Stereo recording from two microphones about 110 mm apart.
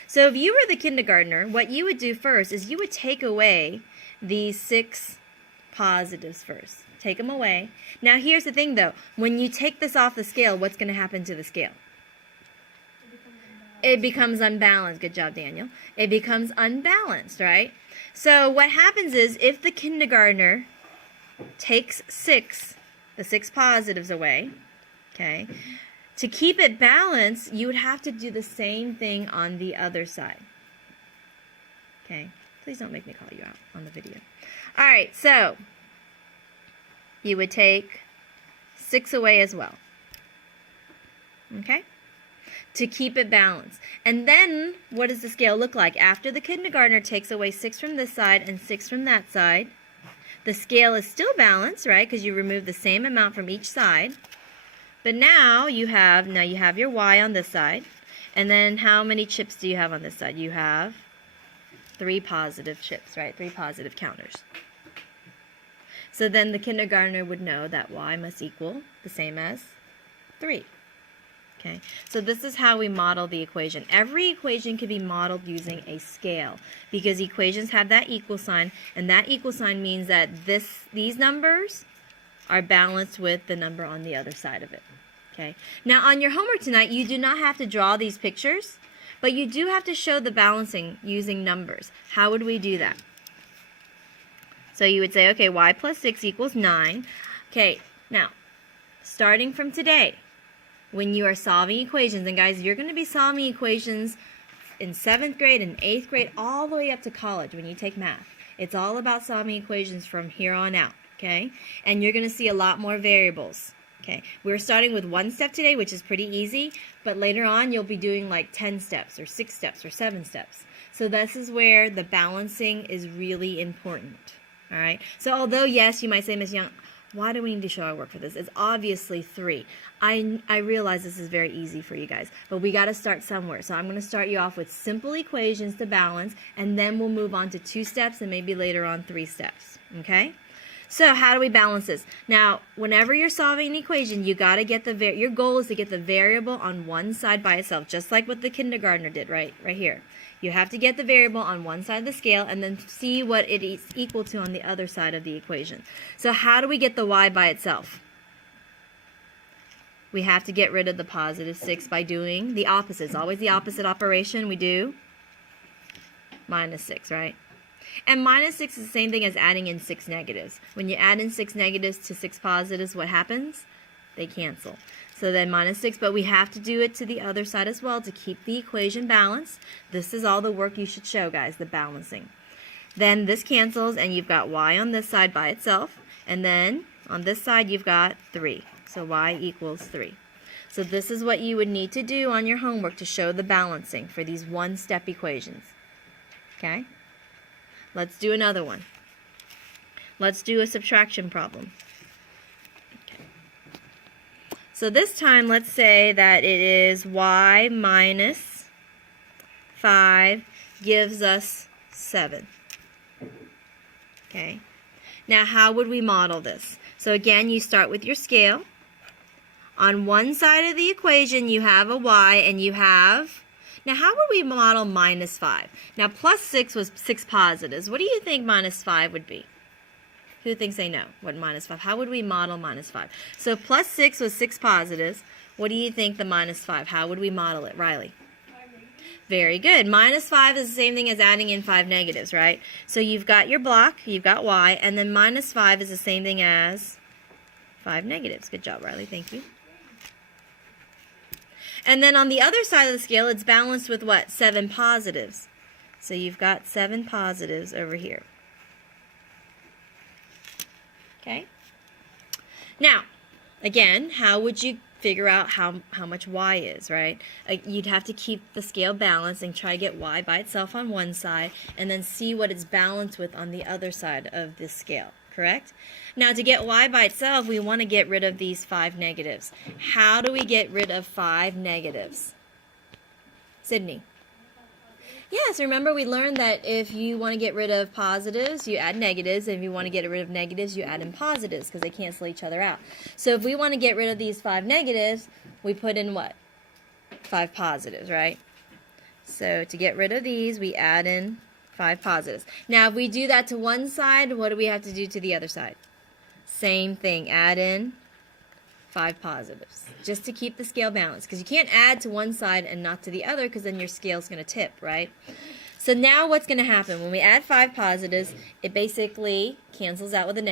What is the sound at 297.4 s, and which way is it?
Speech, 45° left (ahead or behind).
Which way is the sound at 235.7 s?
45° left (ahead or behind).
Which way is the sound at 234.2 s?
30° right (ahead or behind).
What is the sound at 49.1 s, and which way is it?
Speech, 70° right (ahead or behind).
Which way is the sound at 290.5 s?
45° right (ahead or behind).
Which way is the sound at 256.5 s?
30° right (ahead or behind).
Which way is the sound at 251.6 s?
40° left (ahead or behind).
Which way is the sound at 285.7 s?
65° right (ahead or behind).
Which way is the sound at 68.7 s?
30° right (ahead or behind).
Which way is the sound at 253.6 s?
50° right (ahead or behind).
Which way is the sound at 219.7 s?
30° right (ahead or behind).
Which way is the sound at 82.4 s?
50° right (ahead or behind).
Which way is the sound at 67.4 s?
40° right (ahead or behind).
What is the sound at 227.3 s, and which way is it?
Speech, 10° right (ahead or behind).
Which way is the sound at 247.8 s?
60° right (ahead or behind).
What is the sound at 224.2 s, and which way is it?
A woman's voice, 20° right (ahead or behind).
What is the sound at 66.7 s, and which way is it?
Speech, 70° right (ahead or behind).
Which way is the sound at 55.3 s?
35° right (ahead or behind).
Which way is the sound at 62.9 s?
25° right (ahead or behind).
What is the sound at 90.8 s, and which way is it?
A woman's voice, 15° right (ahead or behind).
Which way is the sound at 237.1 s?
15° right (ahead or behind).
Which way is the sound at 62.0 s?
40° right (ahead or behind).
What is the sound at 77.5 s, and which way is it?
Speech, 35° right (ahead or behind).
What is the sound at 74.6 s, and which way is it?
Speech, 25° right (ahead or behind).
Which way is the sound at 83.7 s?
65° right (ahead or behind).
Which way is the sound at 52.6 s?
70° right (ahead or behind).